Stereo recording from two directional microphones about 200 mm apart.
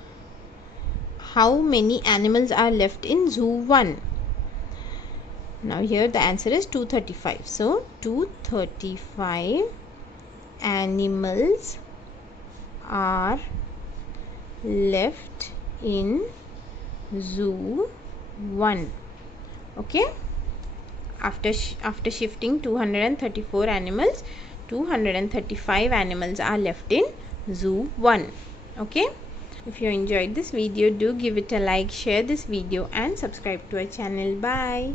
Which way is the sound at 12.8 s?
15° left (ahead or behind).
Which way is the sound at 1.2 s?
20° left (ahead or behind).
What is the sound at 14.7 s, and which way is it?
Speech, 10° left (ahead or behind).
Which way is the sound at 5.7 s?
20° left (ahead or behind).